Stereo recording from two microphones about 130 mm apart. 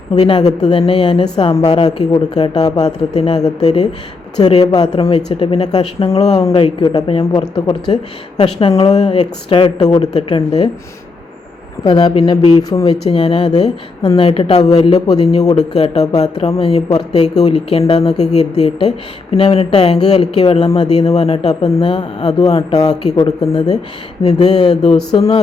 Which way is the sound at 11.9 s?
40° left (ahead or behind).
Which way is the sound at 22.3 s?
25° left (ahead or behind).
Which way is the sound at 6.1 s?
55° left (ahead or behind).